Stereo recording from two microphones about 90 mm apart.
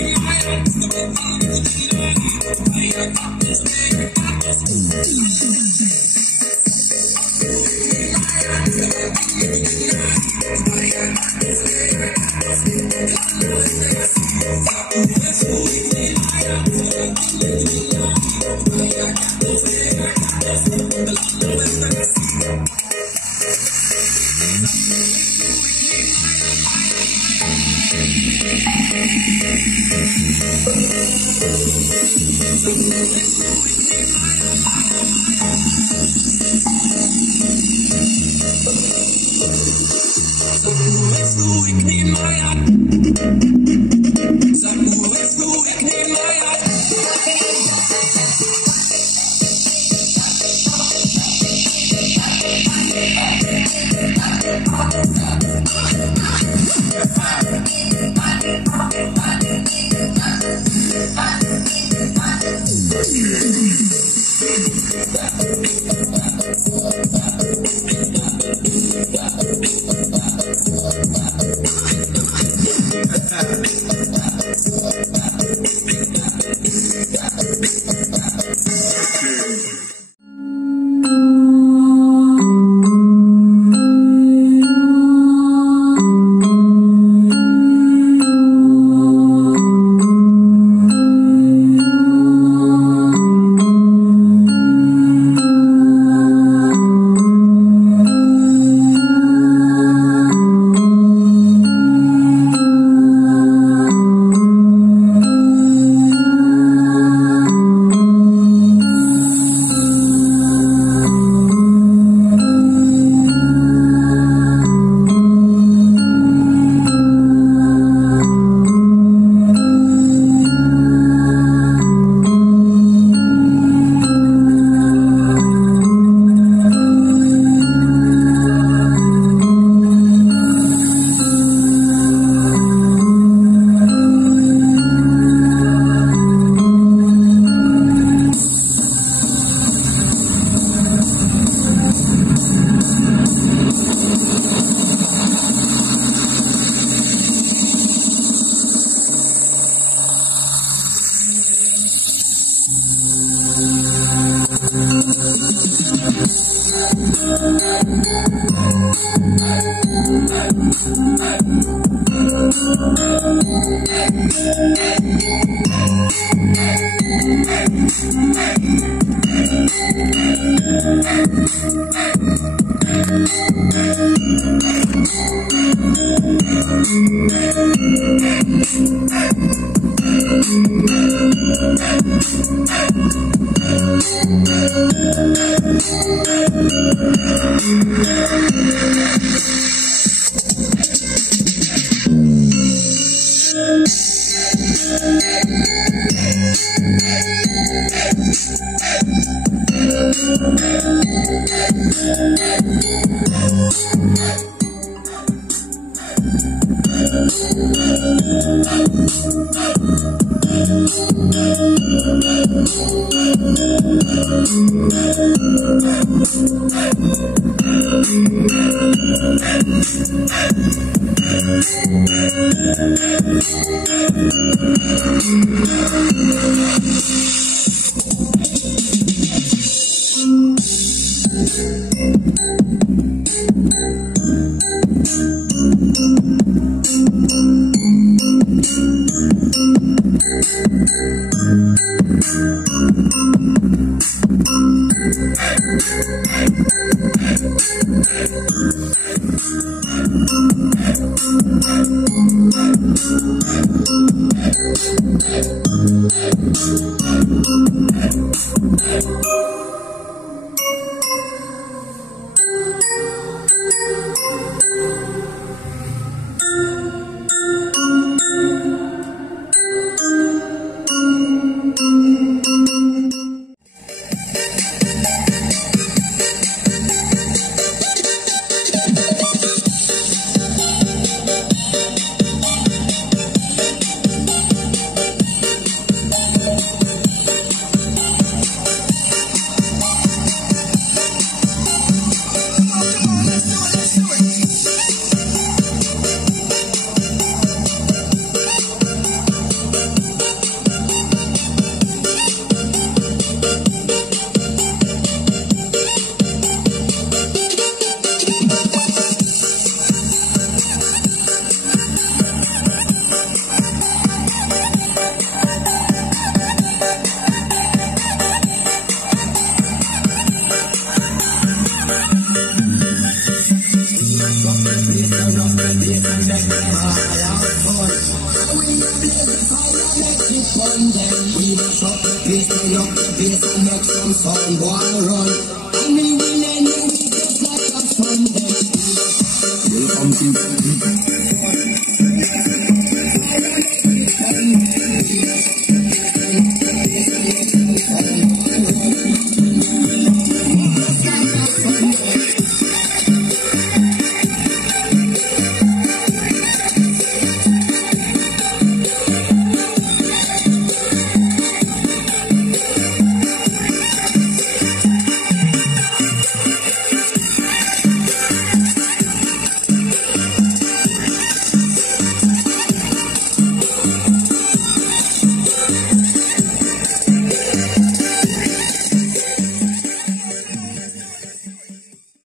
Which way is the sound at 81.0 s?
25° left (ahead or behind).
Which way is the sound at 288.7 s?
5° left (ahead or behind).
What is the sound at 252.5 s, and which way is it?
Music, centre (ahead or behind).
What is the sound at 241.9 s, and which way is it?
Music, 15° right (ahead or behind).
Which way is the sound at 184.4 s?
35° left (ahead or behind).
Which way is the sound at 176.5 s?
25° right (ahead or behind).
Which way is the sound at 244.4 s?
10° right (ahead or behind).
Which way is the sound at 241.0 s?
5° left (ahead or behind).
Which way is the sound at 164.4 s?
35° left (ahead or behind).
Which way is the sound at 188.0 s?
5° right (ahead or behind).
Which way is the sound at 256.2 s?
Centre (ahead or behind).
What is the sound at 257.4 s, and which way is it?
Music, 15° left (ahead or behind).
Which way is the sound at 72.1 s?
Centre (ahead or behind).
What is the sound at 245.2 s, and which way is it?
Music, centre (ahead or behind).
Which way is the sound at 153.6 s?
20° left (ahead or behind).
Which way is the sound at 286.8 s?
20° left (ahead or behind).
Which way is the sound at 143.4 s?
20° left (ahead or behind).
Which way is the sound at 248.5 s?
20° right (ahead or behind).